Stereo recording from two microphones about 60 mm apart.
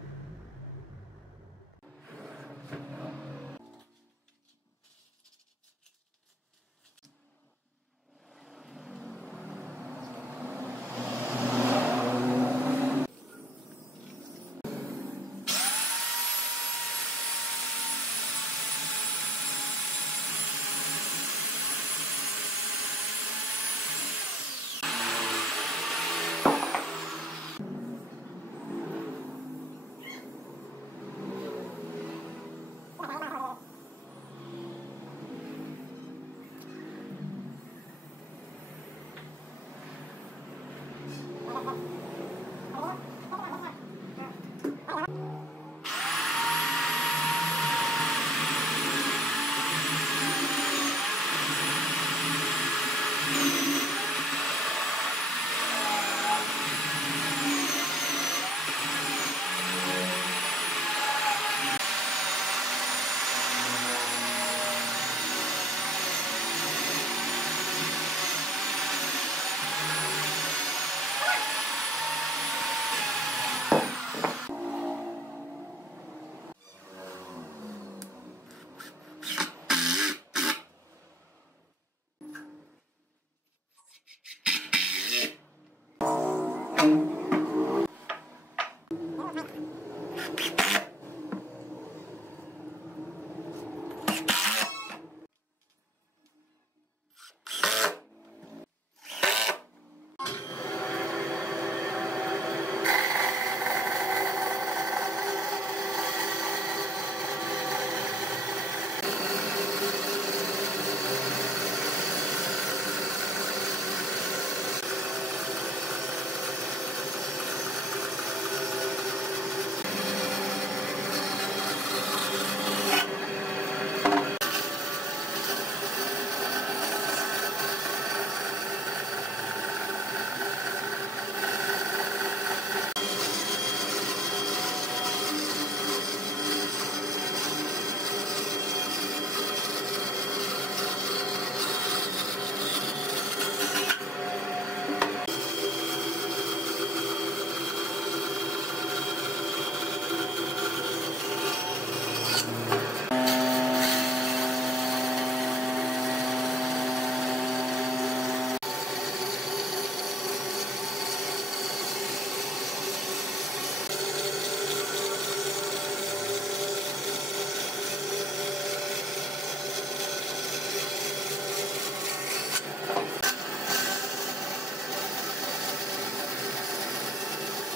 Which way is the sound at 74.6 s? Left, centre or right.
Right.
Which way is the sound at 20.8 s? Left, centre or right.
Centre.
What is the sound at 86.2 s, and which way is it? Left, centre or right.
Music, right.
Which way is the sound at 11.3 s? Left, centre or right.
Right.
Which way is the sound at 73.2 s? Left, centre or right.
Centre.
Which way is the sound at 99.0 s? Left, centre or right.
Centre.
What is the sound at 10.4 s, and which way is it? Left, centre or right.
Vehicle, right.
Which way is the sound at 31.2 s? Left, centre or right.
Right.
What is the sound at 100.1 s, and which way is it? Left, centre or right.
Printer, left.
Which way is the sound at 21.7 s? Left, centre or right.
Right.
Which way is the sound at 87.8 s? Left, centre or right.
Right.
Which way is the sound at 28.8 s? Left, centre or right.
Right.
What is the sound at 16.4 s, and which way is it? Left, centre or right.
Vacuum cleaner, centre.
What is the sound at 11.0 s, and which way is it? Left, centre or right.
Vehicle, centre.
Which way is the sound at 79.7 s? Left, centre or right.
Centre.